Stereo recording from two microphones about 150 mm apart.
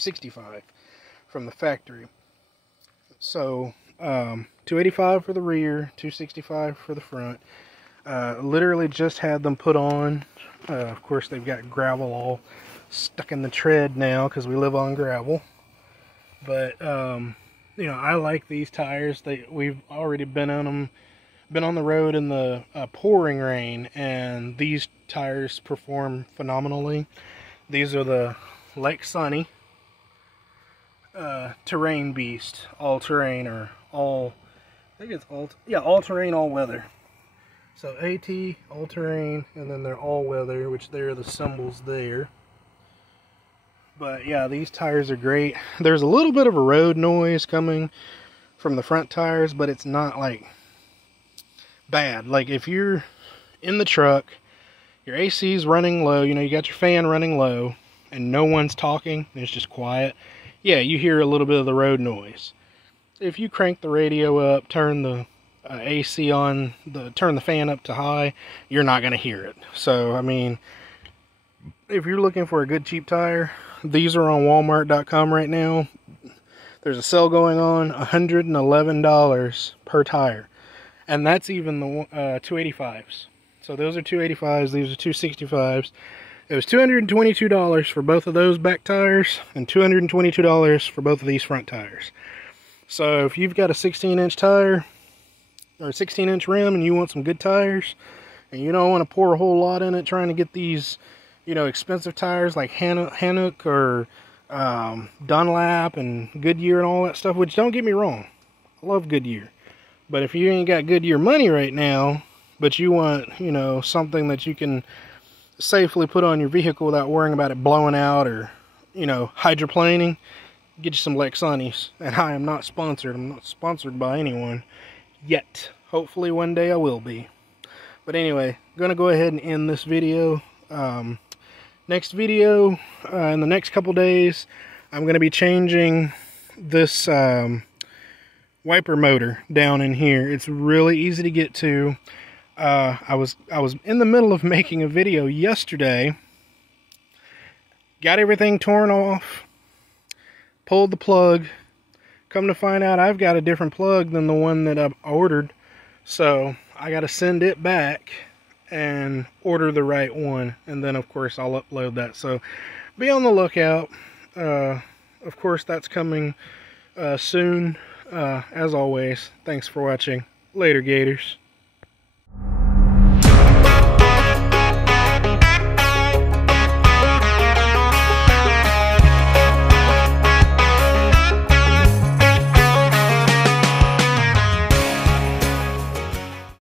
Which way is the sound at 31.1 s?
Centre (ahead or behind).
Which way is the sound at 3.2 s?
10° right (ahead or behind).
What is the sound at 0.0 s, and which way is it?
Speech, 5° right (ahead or behind).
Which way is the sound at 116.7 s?
20° left (ahead or behind).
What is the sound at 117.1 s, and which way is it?
Speech, 5° left (ahead or behind).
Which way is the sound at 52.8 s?
25° left (ahead or behind).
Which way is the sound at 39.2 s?
25° right (ahead or behind).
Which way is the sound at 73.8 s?
10° left (ahead or behind).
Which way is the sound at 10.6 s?
10° right (ahead or behind).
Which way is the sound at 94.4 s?
5° left (ahead or behind).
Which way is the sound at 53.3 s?
5° left (ahead or behind).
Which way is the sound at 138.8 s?
5° left (ahead or behind).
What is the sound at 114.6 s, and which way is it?
Speech, 5° left (ahead or behind).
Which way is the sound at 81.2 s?
15° right (ahead or behind).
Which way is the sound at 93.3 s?
15° right (ahead or behind).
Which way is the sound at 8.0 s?
10° left (ahead or behind).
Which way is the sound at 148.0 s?
Centre (ahead or behind).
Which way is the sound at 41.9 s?
25° left (ahead or behind).